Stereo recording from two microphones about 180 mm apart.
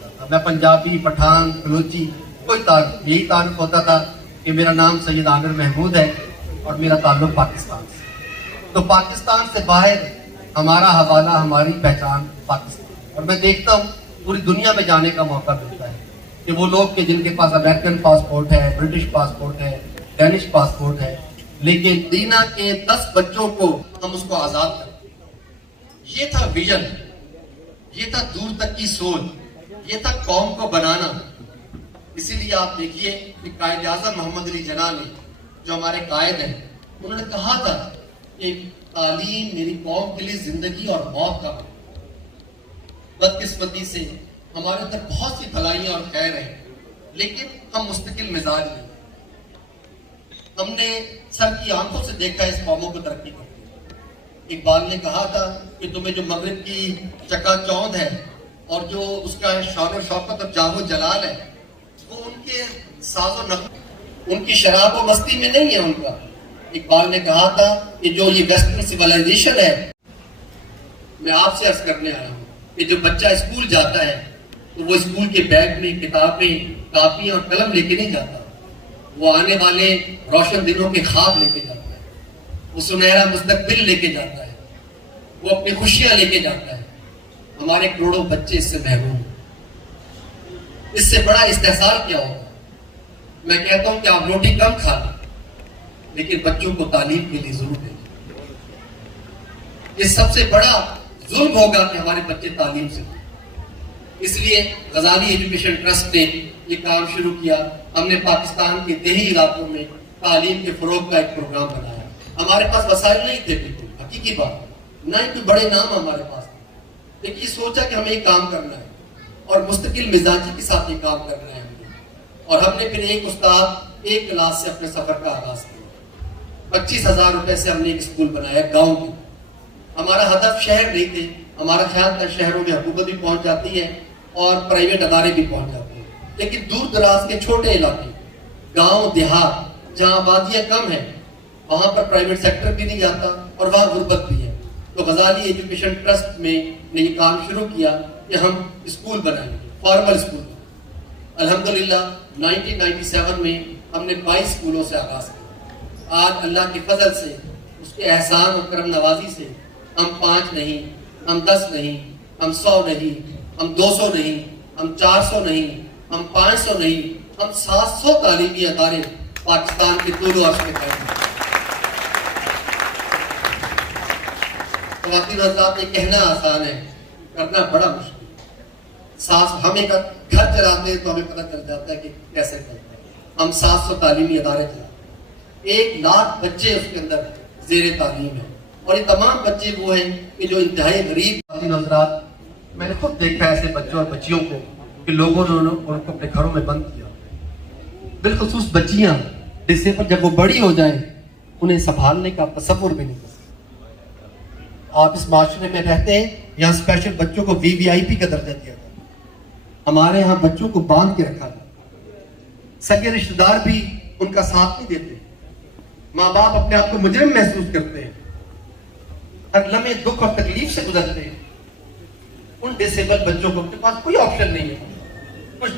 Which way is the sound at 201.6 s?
30° left (ahead or behind).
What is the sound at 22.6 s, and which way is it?
A man's voice, 25° left (ahead or behind).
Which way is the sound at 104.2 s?
60° right (ahead or behind).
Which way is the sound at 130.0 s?
45° right (ahead or behind).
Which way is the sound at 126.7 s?
50° right (ahead or behind).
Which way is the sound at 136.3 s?
50° right (ahead or behind).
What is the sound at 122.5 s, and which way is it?
A man's voice, 50° right (ahead or behind).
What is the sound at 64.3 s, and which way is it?
A woman's voice, 45° right (ahead or behind).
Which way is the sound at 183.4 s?
50° right (ahead or behind).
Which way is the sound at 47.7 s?
10° left (ahead or behind).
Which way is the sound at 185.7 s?
50° right (ahead or behind).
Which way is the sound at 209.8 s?
40° left (ahead or behind).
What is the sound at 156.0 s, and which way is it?
A man's voice, 50° right (ahead or behind).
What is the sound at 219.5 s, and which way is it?
A man's voice, 35° left (ahead or behind).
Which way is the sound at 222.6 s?
45° left (ahead or behind).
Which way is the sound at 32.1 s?
10° right (ahead or behind).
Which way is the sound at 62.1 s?
10° right (ahead or behind).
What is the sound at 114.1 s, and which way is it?
A man's voice, 45° right (ahead or behind).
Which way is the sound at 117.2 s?
45° right (ahead or behind).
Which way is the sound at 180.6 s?
50° right (ahead or behind).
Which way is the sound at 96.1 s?
55° right (ahead or behind).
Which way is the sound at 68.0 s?
45° right (ahead or behind).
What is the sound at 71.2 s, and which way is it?
A man's voice, 45° right (ahead or behind).